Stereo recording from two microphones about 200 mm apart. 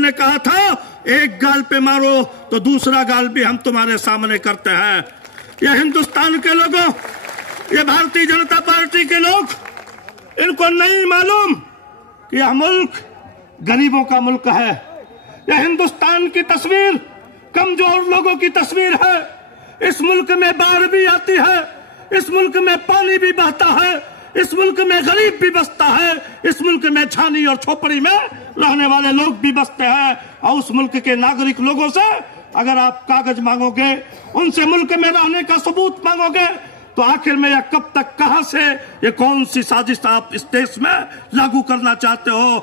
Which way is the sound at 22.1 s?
55° left (ahead or behind).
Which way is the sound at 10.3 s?
30° left (ahead or behind).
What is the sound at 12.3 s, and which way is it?
A man's voice, 55° left (ahead or behind).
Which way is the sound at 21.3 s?
55° left (ahead or behind).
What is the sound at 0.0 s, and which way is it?
A man's voice, 55° left (ahead or behind).